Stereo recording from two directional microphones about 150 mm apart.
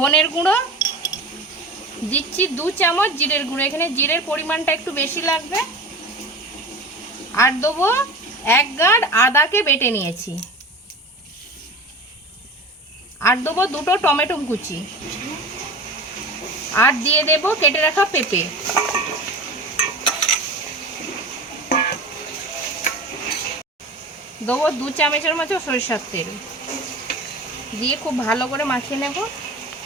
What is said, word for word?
ধনের গুঁড়ো দিচ্ছি দু চামচ, জিরের গুঁড়ো, এখানে জিরের পরিমাণটা একটু বেশি লাগবে। আর দেবো এক গাঁট আদাকে বেটে নিয়েছি। আর দেবো দুটো টমেটো কুচি। আর দিয়ে দেবো কেটে রাখা পেঁপে। দেবো দু চামচের মতো সরিষার তেল দিয়ে খুব ভালো করে মাখিয়ে নেব।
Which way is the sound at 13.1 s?
15° left (ahead or behind).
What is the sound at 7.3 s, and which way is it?
A woman's voice, 20° left (ahead or behind).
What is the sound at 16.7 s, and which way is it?
Speech, 15° left (ahead or behind).